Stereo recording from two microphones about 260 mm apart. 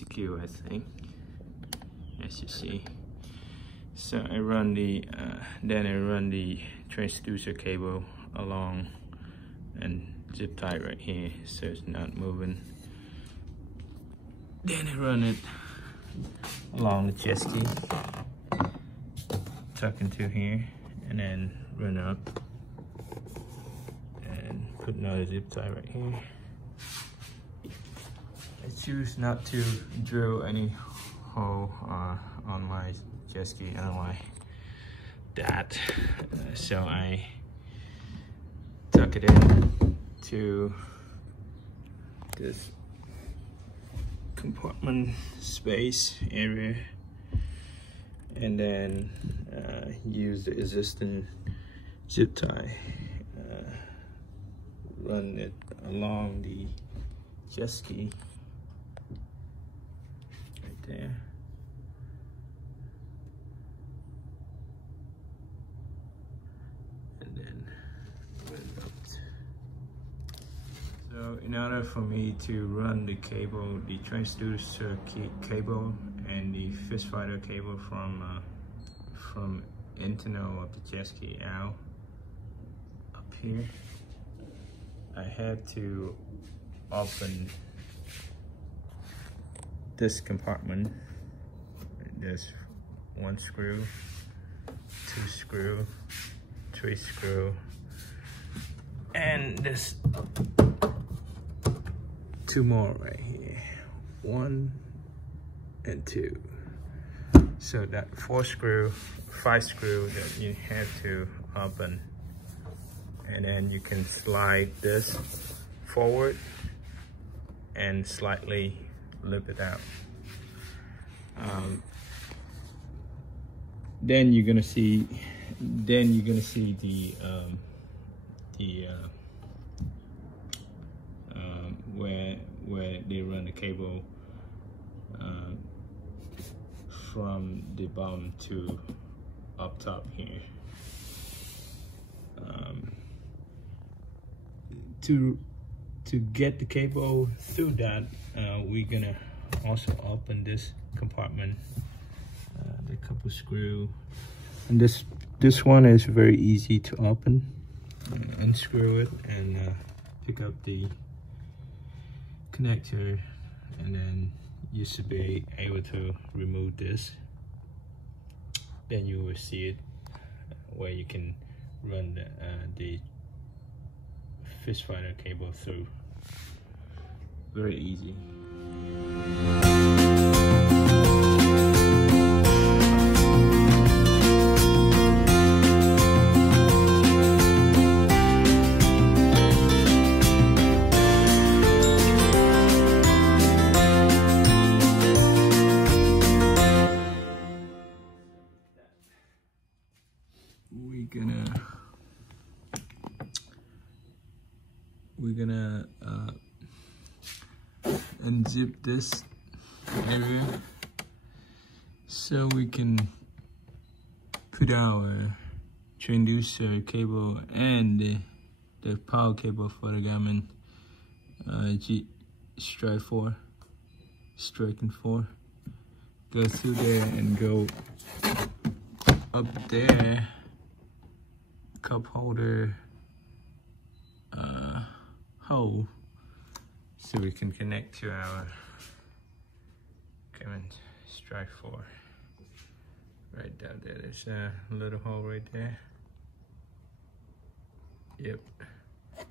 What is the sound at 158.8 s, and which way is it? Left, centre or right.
Speech, left.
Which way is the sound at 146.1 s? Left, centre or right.
Left.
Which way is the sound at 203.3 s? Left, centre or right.
Centre.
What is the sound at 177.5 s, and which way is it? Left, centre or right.
Speech, centre.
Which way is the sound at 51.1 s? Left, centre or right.
Left.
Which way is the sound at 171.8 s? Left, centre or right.
Left.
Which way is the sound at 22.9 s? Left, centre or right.
Centre.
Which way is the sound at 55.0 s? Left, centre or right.
Left.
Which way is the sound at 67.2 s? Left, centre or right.
Centre.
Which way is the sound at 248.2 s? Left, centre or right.
Centre.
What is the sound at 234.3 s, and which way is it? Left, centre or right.
Burping, left.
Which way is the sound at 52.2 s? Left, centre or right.
Left.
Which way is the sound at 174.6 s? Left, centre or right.
Left.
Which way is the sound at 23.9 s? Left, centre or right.
Centre.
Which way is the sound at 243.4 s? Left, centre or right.
Centre.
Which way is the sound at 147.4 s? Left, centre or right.
Left.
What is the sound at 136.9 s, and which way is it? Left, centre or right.
Speech, left.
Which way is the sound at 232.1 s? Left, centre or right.
Left.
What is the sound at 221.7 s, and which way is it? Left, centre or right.
Speech, centre.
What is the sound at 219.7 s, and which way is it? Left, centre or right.
Speech, centre.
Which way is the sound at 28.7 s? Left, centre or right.
Centre.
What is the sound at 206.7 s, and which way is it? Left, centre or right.
Gasp, centre.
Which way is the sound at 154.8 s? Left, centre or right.
Left.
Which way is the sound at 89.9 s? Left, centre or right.
Centre.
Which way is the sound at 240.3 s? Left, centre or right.
Centre.